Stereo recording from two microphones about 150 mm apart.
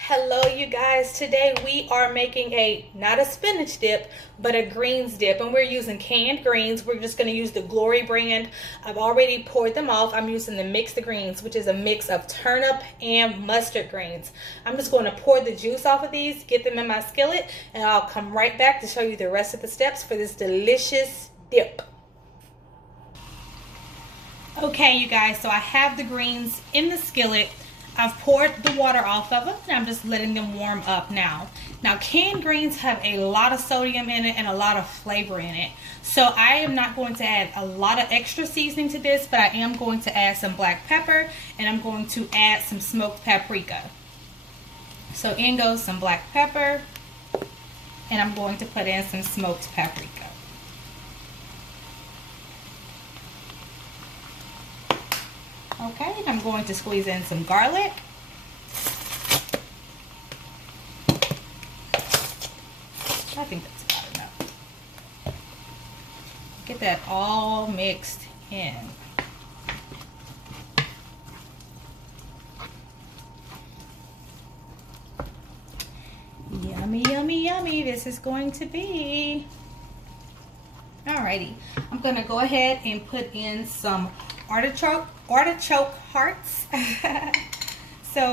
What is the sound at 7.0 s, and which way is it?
Speech, 20° left (ahead or behind).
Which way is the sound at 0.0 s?
20° left (ahead or behind).